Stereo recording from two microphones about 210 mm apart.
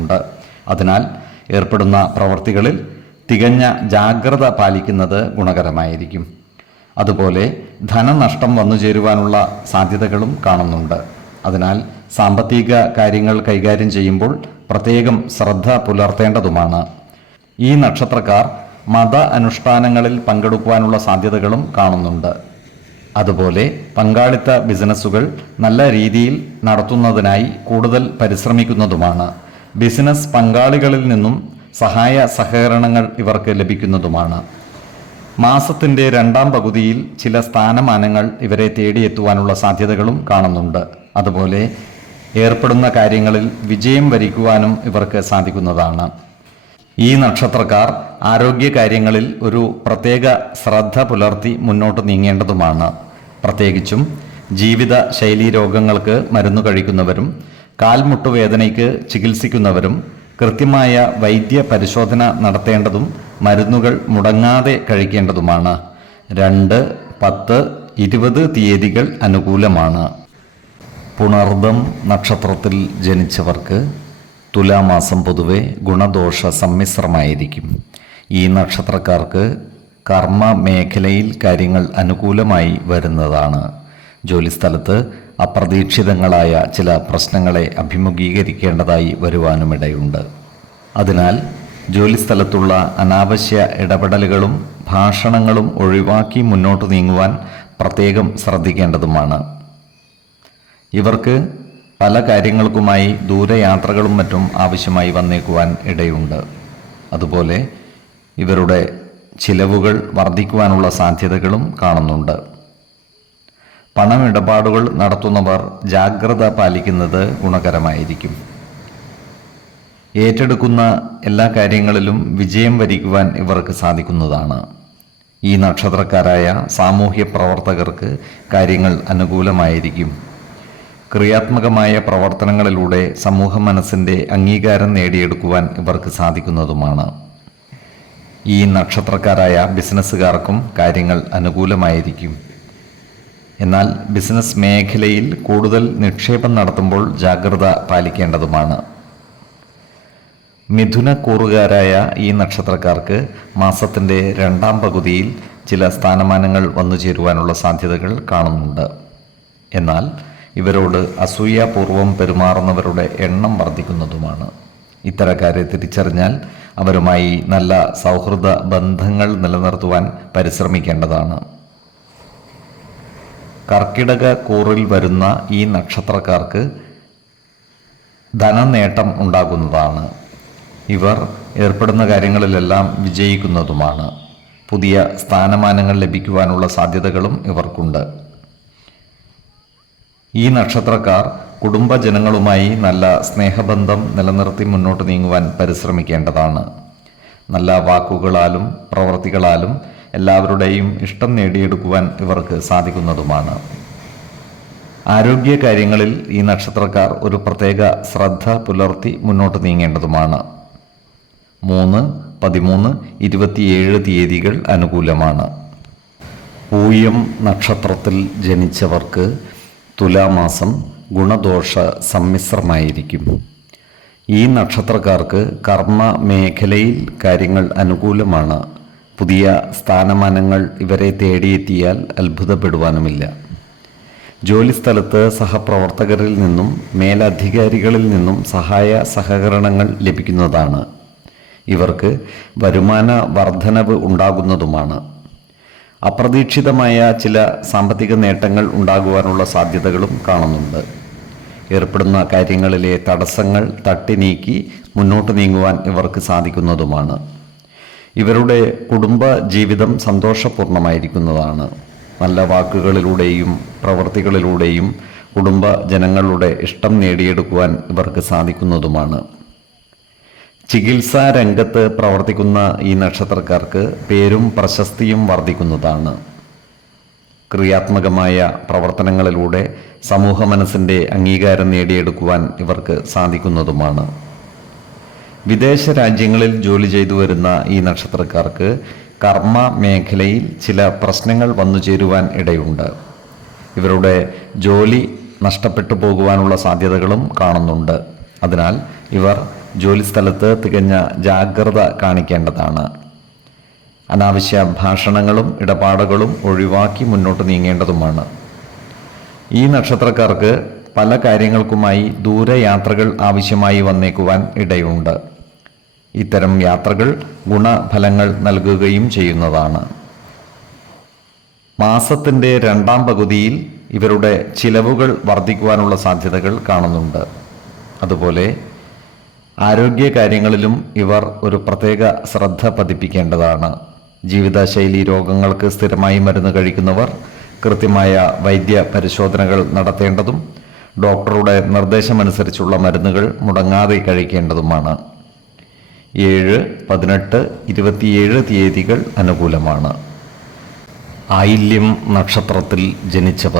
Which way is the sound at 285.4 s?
50° right (ahead or behind).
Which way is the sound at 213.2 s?
50° right (ahead or behind).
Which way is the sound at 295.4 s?
55° right (ahead or behind).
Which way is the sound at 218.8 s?
50° right (ahead or behind).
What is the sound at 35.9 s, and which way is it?
A man's voice, 45° right (ahead or behind).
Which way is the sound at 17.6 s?
45° right (ahead or behind).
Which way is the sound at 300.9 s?
55° right (ahead or behind).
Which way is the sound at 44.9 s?
50° right (ahead or behind).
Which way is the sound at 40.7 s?
50° right (ahead or behind).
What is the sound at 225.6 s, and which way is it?
A man's voice, 45° right (ahead or behind).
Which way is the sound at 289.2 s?
50° right (ahead or behind).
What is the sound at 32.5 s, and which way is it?
A man's voice, 50° right (ahead or behind).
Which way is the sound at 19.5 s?
45° right (ahead or behind).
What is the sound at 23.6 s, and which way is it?
A man's voice, 45° right (ahead or behind).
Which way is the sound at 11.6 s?
45° right (ahead or behind).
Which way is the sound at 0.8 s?
45° right (ahead or behind).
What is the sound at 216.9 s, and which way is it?
A man's voice, 40° right (ahead or behind).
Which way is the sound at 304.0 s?
50° right (ahead or behind).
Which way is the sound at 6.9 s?
45° right (ahead or behind).